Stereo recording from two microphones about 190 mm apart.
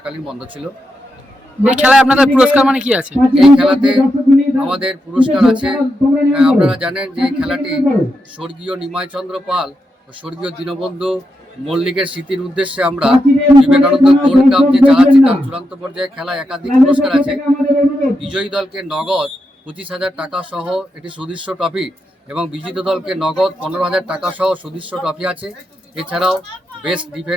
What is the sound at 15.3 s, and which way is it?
Speech, 30° right (ahead or behind).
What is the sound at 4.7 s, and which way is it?
Speech, 5° right (ahead or behind).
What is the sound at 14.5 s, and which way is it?
Speech, 5° right (ahead or behind).